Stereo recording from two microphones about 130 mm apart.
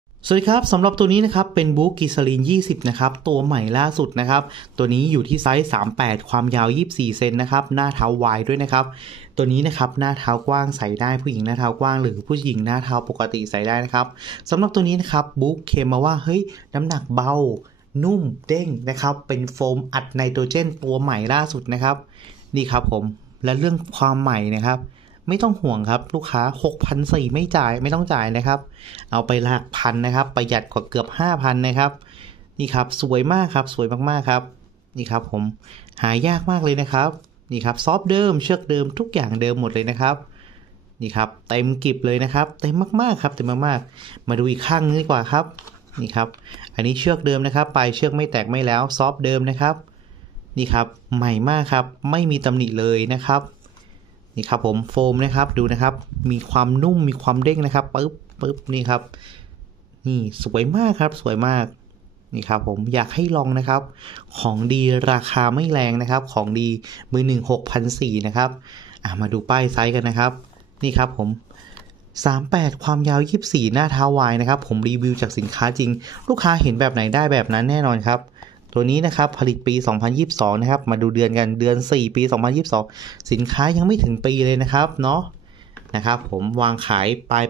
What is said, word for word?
สวัสดีครับสำหรับตัวนี้นะครับเป็นบุ๊กกิซาลินยี่สิบนะครับตัวใหม่ล่าสุดนะครับตัวนี้อยู่ที่ไซส์สามสิบแปดความยาวยี่สิบสี่เซนนะครับหน้าเท้าวายด้วยนะครับตัวนี้นะครับหน้าเท้ากว้างใส่ได้ผู้หญิงหน้าเท้ากว้างหรือผู้หญิงหน้าเท้าปกติใส่ได้นะครับสำหรับตัวนี้นะครับบุ๊กเคลมมาว่าเฮ้ยน้ำหนักเบานุ่มเด้งนะครับเป็นโฟมอัดไนโตรเจนตัวใหม่ล่าสุดนะครับนี่ครับผมและเรื่องความใหม่นะครับไม่ต้องห่วงครับลูกค้า หกพันสี่ร้อย ไม่จ่ายไม่ต้องจ่ายนะครับเอาไปหลักพันนะครับประหยัดกว่าเกือบ ห้าพัน นะครับนี่ครับสวยมากครับสวยมากๆครับนี่ครับผมหายากมากเลยนะครับนี่ครับซอฟเดิมเชือกเดิมทุกอย่างเดิมหมดเลยนะครับนี่ครับเต็มกิบเลยนะครับเต็มมากๆครับเต็มมากๆมาดูอีกข้างนึงดีกว่าครับนี่ครับอันนี้เชือกเดิมนะครับปลายเชือกไม่แตกไม่แล้วซอฟเดิมนะครับนี่ครับใหม่มากครับไม่มีตำหนิเลยนะครับนี่ครับผมโฟมนะครับดูนะครับมีความนุ่มมีความเด้งนะครับปึ๊บปึ๊บนี่ครับนี่สวยมากครับสวยมากนี่ครับผมอยากให้ลองนะครับของดีราคาไม่แรงนะครับของดีมือหนึ่ง หกพันสี่ร้อย นะครับอ่ะมาดูป้ายไซส์กันนะครับนี่ครับผมสามสิบแปดความยาวยี่สิบสี่หน้าเท้าวายนะครับผมรีวิวจากสินค้าจริงลูกค้าเห็นแบบไหนได้แบบนั้นแน่นอนครับตัวนี้นะครับผลิตปีสองพันยี่สิบสองนะครับมาดูเดือนกันเดือนสี่ปีสองพันยี่สิบสองสินค้ายังไม่ถึงปีเลยนะครับเนาะนะครับผมวางขายปลาย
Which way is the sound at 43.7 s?
40° right (ahead or behind).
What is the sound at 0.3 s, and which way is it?
Speech, 40° right (ahead or behind).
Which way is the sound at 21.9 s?
40° right (ahead or behind).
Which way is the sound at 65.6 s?
35° right (ahead or behind).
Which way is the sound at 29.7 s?
35° right (ahead or behind).